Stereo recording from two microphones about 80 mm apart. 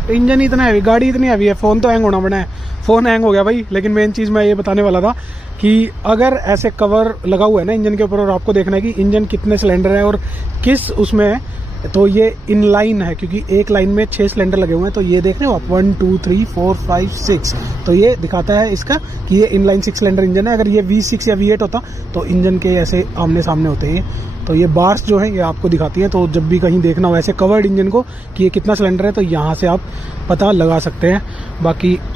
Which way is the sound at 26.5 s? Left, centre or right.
Right.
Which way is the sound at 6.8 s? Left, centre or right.
Centre.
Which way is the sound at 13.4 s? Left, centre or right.
Right.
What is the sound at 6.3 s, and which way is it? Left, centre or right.
Speech, right.